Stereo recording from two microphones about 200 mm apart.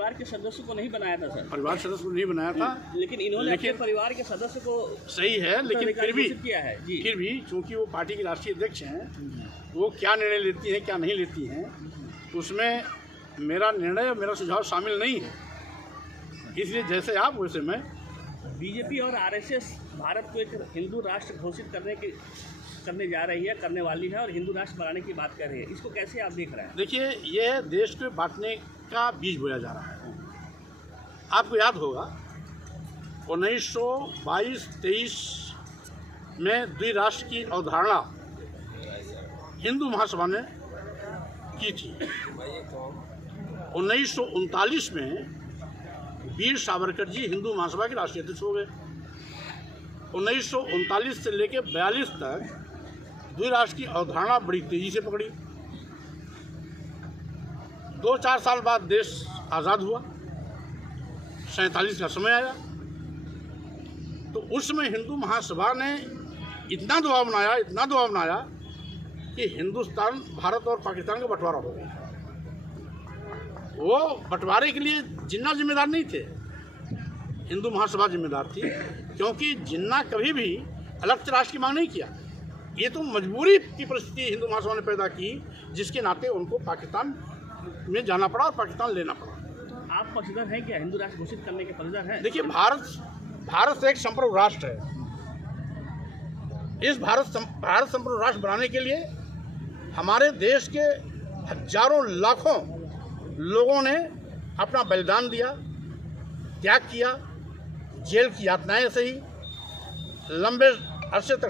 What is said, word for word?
परिवार के सदस्य को नहीं बनाया था सर, परिवार सदस्य को नहीं बनाया था, लेकिन इन्होंने अपने परिवार के सदस्य को सही है, लेकिन फिर भी किया है जी। फिर भी चूंकि वो पार्टी की राष्ट्रीय अध्यक्ष हैं, वो क्या निर्णय लेती हैं क्या नहीं लेती हैं, उसमें मेरा निर्णय और मेरा सुझाव शामिल नहीं है, इसलिए जैसे आप वैसे मैं। बीजेपी और आरएसएस भारत को एक हिंदू राष्ट्र घोषित करने की करने जा रही है, करने वाली है, और हिंदू राष्ट्र बनाने की बात कर रही है, इसको कैसे आप देख रहे हैं? देखिए, यह देश को बांटने का बीज बोया जा रहा है। आपको याद होगा उन्नीस सौ बाईस तेईस में द्विराष्ट्र की अवधारणा हिंदू महासभा ने की थी। उन्नीस सौ उनतालीस में वीर सावरकर जी हिंदू महासभा के राष्ट्रीय अध्यक्ष हो गए। उन्नीस सौ उनतालीस से लेकर बयालीस तक द्विराष्ट्र की अवधारणा बड़ी तेजी से पकड़ी। दो चार साल बाद देश आज़ाद हुआ, सैंतालीस का समय आया, तो उसमें हिंदू महासभा ने इतना दबाव बनाया इतना दबाव बनाया कि हिंदुस्तान भारत और पाकिस्तान का बंटवारा हो गया। वो बंटवारे के लिए जिन्ना जिम्मेदार नहीं थे, हिंदू महासभा जिम्मेदार थी, क्योंकि जिन्ना कभी भी अलग राष्ट्र की मांग नहीं किया। ये तो मजबूरी की परिस्थिति हिंदू महासभा ने पैदा की, जिसके नाते उनको पाकिस्तान में जाना पड़ा और पाकिस्तान लेना पड़ा। आप पक्षधर हैं क्या, हिंदू राष्ट्र घोषित करने के पक्षधर हैं? देखिए, भारत भारत एक संप्रभु राष्ट्र है। इस भारत भारत संप्रभु राष्ट्र बनाने के लिए हमारे देश के हजारों लाखों लोगों ने अपना बलिदान दिया, त्याग किया, जेल की यातनाएं सही, लंबे अरसे तक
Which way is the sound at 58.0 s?
Centre (ahead or behind).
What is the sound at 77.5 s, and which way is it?
A man's voice, centre (ahead or behind).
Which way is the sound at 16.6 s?
Centre (ahead or behind).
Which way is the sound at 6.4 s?
50° left (ahead or behind).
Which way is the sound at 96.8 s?
Centre (ahead or behind).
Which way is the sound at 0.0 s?
60° left (ahead or behind).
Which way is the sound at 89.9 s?
55° left (ahead or behind).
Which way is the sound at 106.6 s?
Centre (ahead or behind).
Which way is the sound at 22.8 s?
50° left (ahead or behind).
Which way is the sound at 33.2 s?
Centre (ahead or behind).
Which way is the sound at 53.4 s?
Centre (ahead or behind).